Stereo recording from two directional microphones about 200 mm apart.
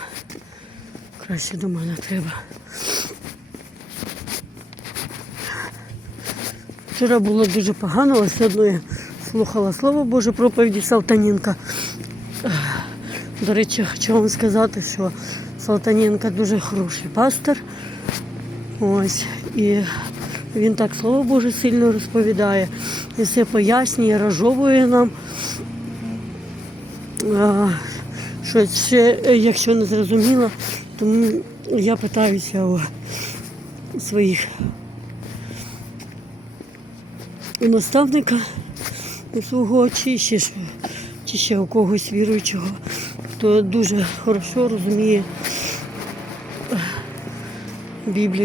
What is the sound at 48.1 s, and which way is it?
Speech, 30° right (ahead or behind).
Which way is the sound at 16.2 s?
15° right (ahead or behind).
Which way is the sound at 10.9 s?
10° right (ahead or behind).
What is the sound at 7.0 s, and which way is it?
Speech, 25° right (ahead or behind).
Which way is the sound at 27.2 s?
15° right (ahead or behind).